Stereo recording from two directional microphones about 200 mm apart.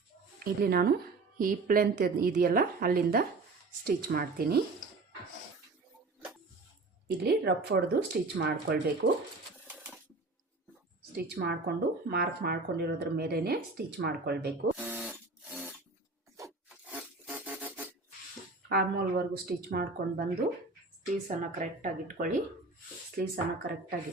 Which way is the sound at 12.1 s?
50° right (ahead or behind).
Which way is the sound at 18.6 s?
50° right (ahead or behind).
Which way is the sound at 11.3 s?
55° right (ahead or behind).